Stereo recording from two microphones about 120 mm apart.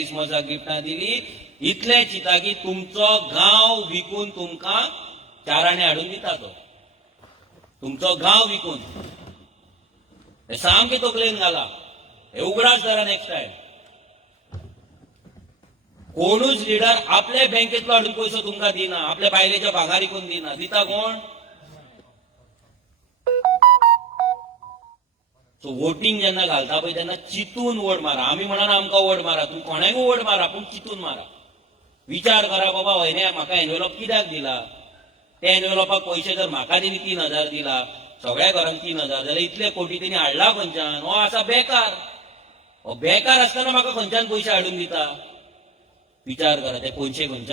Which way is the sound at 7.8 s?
65° right (ahead or behind).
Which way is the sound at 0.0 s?
60° right (ahead or behind).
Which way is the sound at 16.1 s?
60° right (ahead or behind).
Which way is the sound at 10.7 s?
65° right (ahead or behind).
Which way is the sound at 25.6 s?
60° right (ahead or behind).